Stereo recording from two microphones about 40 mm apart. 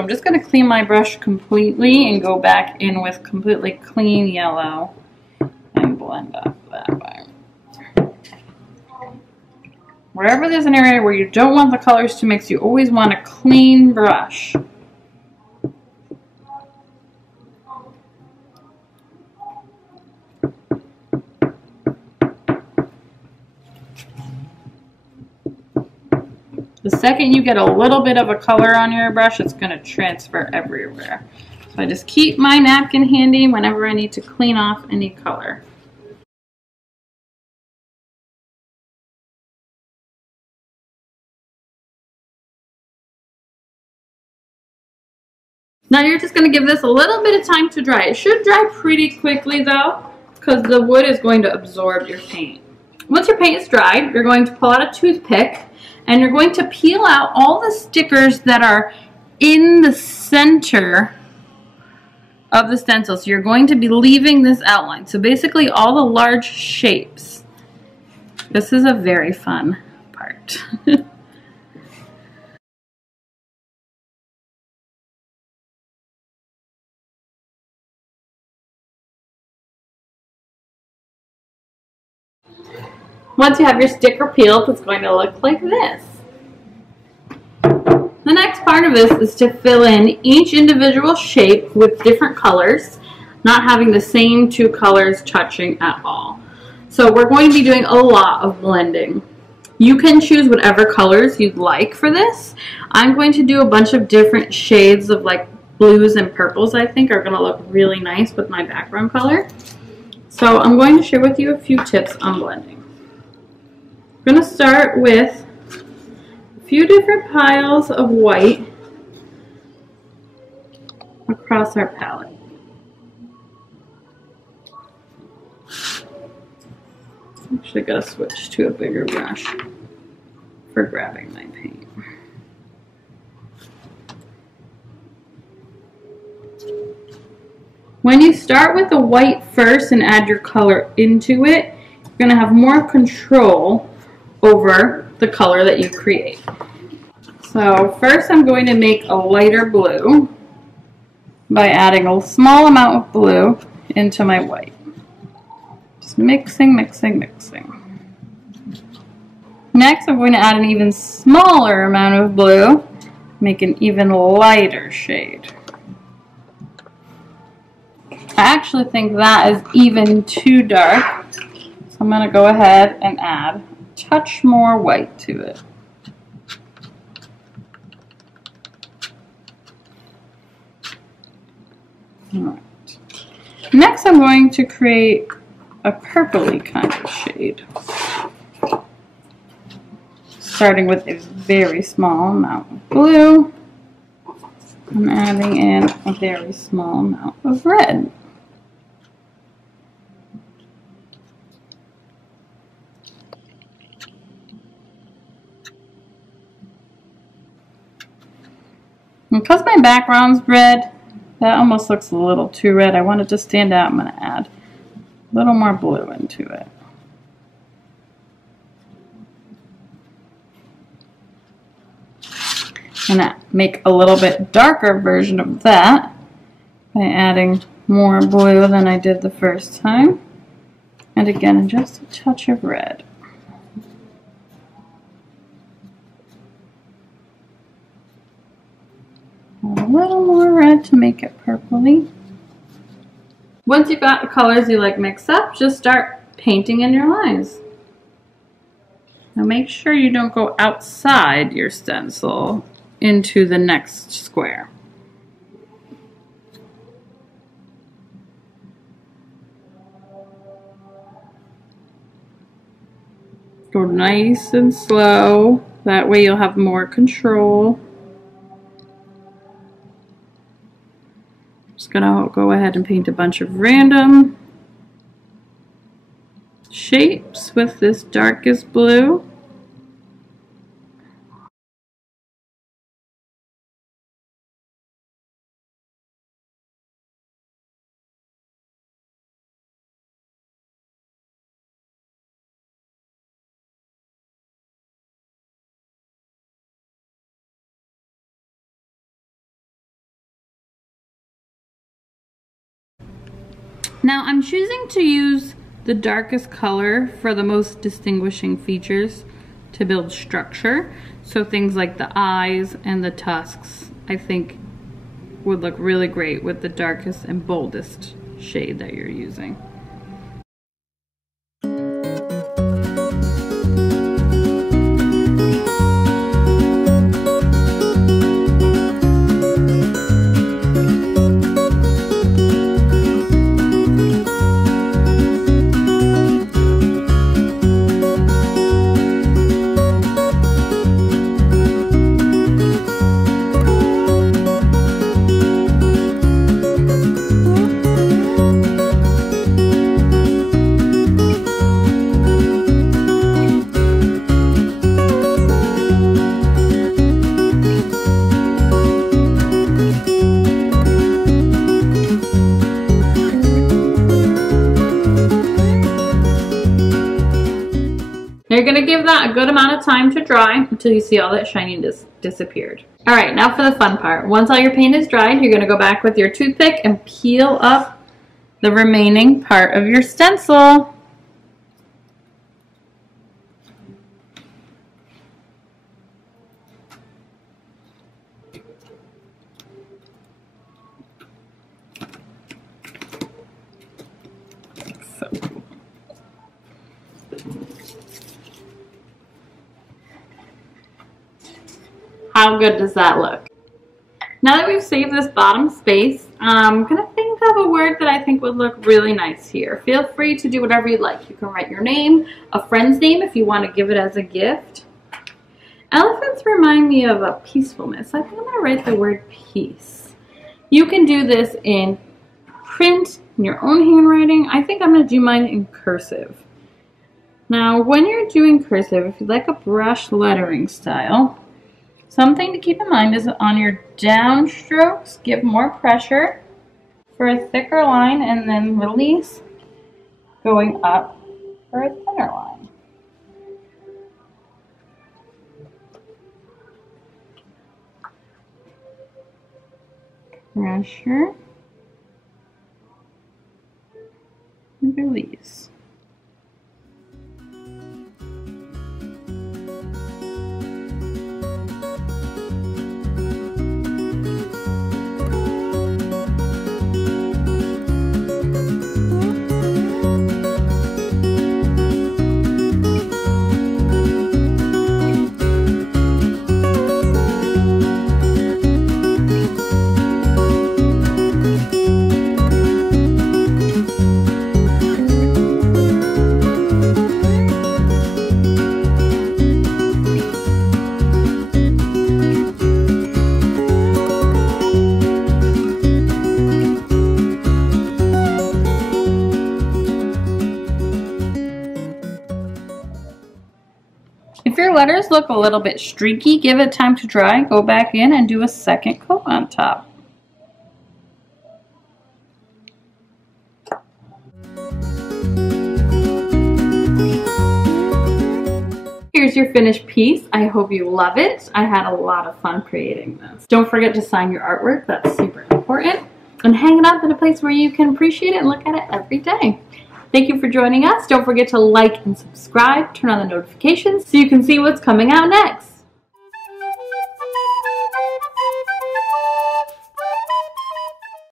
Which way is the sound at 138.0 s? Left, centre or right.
Centre.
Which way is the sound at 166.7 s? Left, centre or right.
Centre.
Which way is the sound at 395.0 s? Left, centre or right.
Centre.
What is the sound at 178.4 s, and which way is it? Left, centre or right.
Typing, centre.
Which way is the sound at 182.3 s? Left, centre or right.
Centre.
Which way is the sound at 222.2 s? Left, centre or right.
Centre.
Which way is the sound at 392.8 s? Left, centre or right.
Centre.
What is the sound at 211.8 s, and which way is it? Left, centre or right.
Speech, centre.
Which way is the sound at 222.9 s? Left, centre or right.
Centre.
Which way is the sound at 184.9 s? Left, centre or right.
Centre.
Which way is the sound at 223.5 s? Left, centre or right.
Centre.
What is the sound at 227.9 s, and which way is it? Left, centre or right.
Speech, centre.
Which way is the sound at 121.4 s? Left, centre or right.
Centre.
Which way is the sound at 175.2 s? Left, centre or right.
Centre.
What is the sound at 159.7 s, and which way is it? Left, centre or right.
Speech, centre.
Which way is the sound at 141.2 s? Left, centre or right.
Centre.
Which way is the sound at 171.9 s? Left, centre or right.
Right.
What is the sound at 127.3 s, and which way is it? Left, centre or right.
A woman's voice, centre.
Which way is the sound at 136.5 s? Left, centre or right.
Centre.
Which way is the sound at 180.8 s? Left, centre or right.
Centre.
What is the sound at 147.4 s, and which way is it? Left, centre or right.
Speech, centre.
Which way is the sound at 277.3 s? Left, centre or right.
Centre.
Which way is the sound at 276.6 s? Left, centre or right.
Centre.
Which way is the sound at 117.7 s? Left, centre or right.
Centre.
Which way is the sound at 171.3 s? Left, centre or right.
Centre.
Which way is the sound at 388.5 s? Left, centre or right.
Centre.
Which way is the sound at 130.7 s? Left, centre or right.
Centre.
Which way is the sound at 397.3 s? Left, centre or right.
Centre.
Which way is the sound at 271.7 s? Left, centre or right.
Centre.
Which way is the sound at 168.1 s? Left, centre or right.
Centre.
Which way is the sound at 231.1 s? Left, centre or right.
Centre.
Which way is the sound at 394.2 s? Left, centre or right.
Right.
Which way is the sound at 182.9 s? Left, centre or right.
Centre.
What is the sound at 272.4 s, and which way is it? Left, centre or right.
Speech, centre.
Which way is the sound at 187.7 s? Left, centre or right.
Right.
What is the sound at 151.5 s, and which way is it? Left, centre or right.
Speech, centre.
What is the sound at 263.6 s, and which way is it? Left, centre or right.
Speech, centre.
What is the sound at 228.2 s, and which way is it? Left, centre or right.
Speech, centre.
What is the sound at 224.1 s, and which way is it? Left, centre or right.
Speech, centre.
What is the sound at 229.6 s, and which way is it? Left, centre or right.
Speech, centre.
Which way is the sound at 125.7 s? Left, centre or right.
Centre.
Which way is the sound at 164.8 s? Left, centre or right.
Centre.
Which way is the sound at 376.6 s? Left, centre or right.
Centre.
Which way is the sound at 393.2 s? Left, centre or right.
Centre.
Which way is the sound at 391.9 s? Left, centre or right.
Centre.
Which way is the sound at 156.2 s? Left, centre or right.
Centre.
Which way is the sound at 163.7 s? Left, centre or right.
Centre.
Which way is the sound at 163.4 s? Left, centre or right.
Centre.